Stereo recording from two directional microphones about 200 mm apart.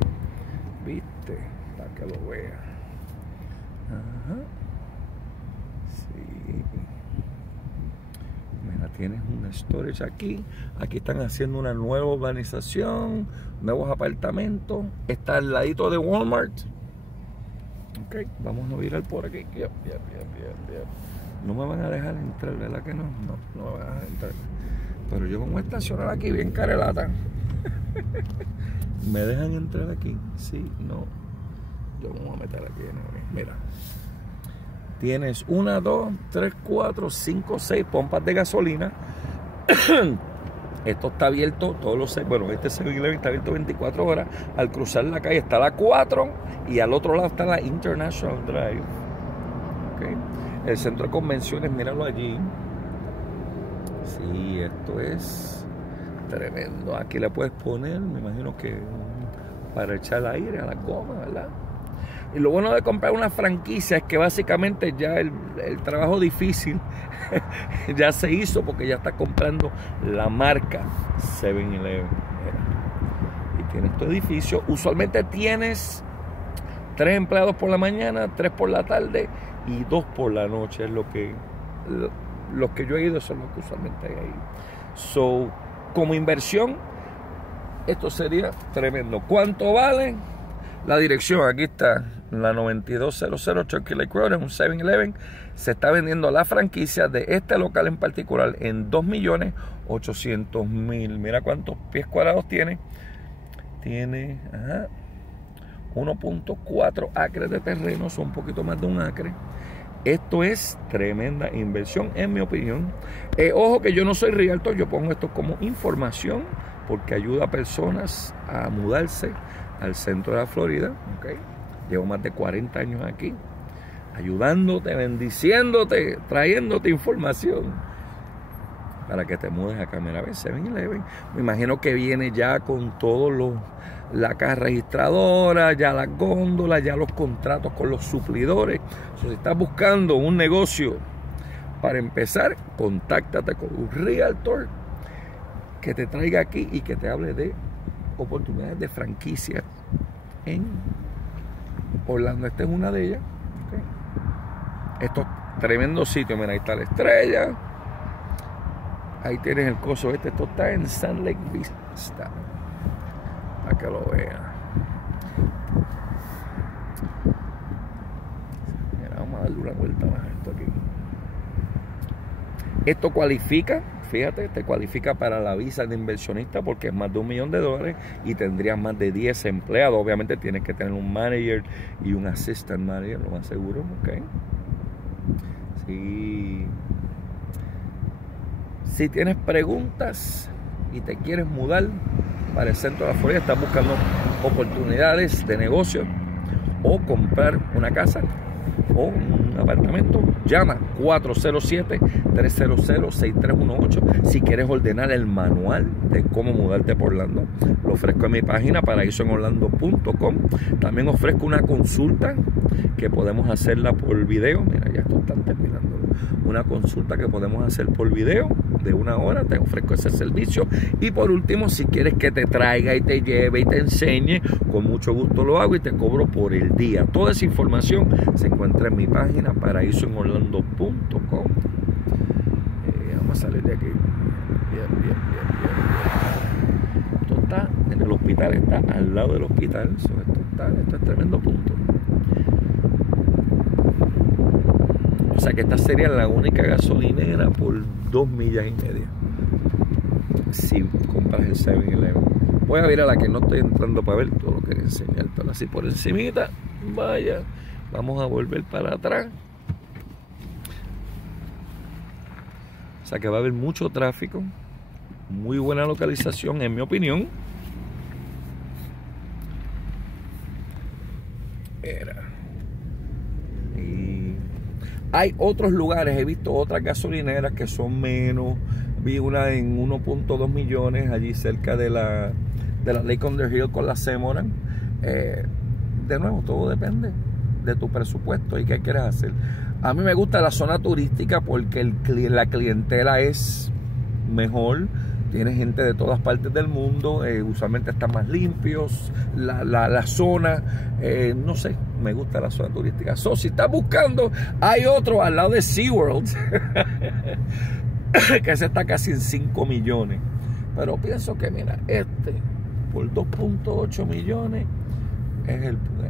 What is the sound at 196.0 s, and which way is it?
Vehicle, 45° left (ahead or behind).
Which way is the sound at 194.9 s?
10° right (ahead or behind).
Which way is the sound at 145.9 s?
Centre (ahead or behind).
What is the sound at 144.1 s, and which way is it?
Speech, 10° right (ahead or behind).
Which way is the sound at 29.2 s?
30° right (ahead or behind).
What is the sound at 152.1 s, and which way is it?
Speech, 10° right (ahead or behind).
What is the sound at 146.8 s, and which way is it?
Speech, 10° right (ahead or behind).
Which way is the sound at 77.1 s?
5° left (ahead or behind).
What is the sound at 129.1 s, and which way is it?
Speech, 5° right (ahead or behind).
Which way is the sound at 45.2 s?
10° right (ahead or behind).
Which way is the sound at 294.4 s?
20° left (ahead or behind).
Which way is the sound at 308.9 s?
15° right (ahead or behind).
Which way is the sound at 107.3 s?
10° left (ahead or behind).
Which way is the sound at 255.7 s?
10° right (ahead or behind).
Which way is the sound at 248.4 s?
15° left (ahead or behind).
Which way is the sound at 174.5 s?
5° left (ahead or behind).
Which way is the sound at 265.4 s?
Centre (ahead or behind).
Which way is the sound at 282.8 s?
10° left (ahead or behind).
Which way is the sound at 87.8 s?
20° right (ahead or behind).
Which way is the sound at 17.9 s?
10° left (ahead or behind).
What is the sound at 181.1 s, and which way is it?
Speech, 5° right (ahead or behind).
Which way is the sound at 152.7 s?
20° right (ahead or behind).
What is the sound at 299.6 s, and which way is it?
Speech, 10° right (ahead or behind).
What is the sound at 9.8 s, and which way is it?
Speech, centre (ahead or behind).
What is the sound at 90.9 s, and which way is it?
Speech, 5° right (ahead or behind).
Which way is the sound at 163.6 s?
5° right (ahead or behind).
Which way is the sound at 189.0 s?
5° left (ahead or behind).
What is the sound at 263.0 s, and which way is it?
Speech, centre (ahead or behind).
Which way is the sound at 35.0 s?
25° right (ahead or behind).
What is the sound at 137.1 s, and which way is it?
Speech, 15° right (ahead or behind).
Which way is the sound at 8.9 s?
10° left (ahead or behind).